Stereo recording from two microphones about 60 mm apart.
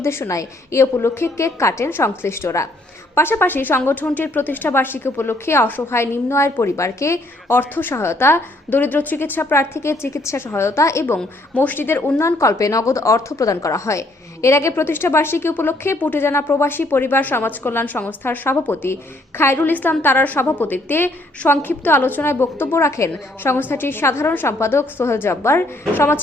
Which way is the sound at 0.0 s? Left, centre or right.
Left.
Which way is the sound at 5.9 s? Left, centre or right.
Left.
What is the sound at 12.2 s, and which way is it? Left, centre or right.
Speech, left.